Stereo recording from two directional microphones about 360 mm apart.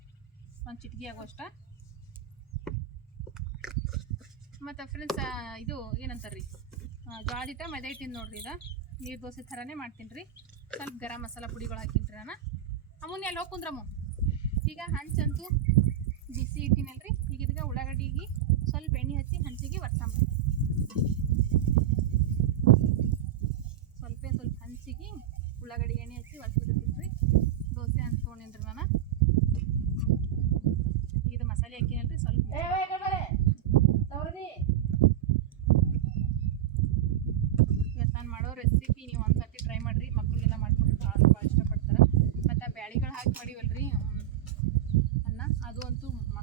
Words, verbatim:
ಒಂದು ಚಿಟಿಕೆ ಆಗುವಷ್ಟ. ಮತ್ತು ಫ್ರೆಂಡ್ಸ್ ಇದು ಏನಂತಾರೆ ರೀ ಜೋಳದ ಹಿಟ್ಟು ಮೈದಾ ಹಿಟ್ಟಿನ ನೋಡ್ರಿ. ಇದು ನೀರು ದೋಸೆ ಥರನೇ ಮಾಡ್ತೀನಿ ರೀ. ಸ್ವಲ್ಪ ಗರಂ ಮಸಾಲ ಪುಡಿಗಳು ಹಾಕಿನಿ ರೀ ನಾನು. ಅಮ್ಮನ ಎಲ್ಲಿ ಹೋಗಿ ಕುಂದ್ರಮ್ಮ. ಈಗ ಹಂಚಂತೂ ಬಿಸಿ ಇಟ್ಟಿನಲ್ಲ ರೀ. ಈಗ ಇದಕ್ಕೆ ಉಳ್ಳಾಗಡ್ಡಿಗೆ ಸ್ವಲ್ಪ ಎಣ್ಣೆ ಹಚ್ಚಿ ಹಂಚಿಗೆ ಒರ್ಸಂಬ್ರಿ. ಸ್ವಲ್ಪ ಸ್ವಲ್ಪ ಹಂಚಿಗೆ ಉಳ್ಳಾಗಡ್ಡಿ ಎಣ್ಣೆ ಹಚ್ಚಿ ಒರ್ಸ್ಬಿಡ್ತೀನಿ ರೀ. ದೋಸೆ ಹಂಚ್ಕೊಂಡಿನಿ ರೀ ನಾನು. ಈಗ ಇದು ಮಸಾಲೆ ಹಾಕಿನಲ್ಲ ರೀ ಸ್ವಲ್ಪ ಇವತ್ತು ನಾನು ಮಾಡೋ ರೆಸಿಪಿ ನೀವು ಒಂದ್ಸತಿ ಟ್ರೈ ಮಾಡಿರಿ. ಮಕ್ಕಳಿಗೆಲ್ಲ ಮಾಡ್ಕೊಟ್ಟು ಭಾಳ ಭಾಳ ಇಷ್ಟಪಡ್ತಾರೆ. ಮತ್ತು ಬ್ಯಾಳಿಗಳು ಹಾಕಿ ಮಾಡಿವಲ್ರಿ ಅನ್ನ, ಅದು ಅಂತೂ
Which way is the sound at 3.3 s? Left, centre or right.
Centre.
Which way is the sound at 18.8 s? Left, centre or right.
Right.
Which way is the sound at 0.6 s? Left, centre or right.
Centre.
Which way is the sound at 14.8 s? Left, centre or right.
Centre.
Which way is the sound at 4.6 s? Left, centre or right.
Centre.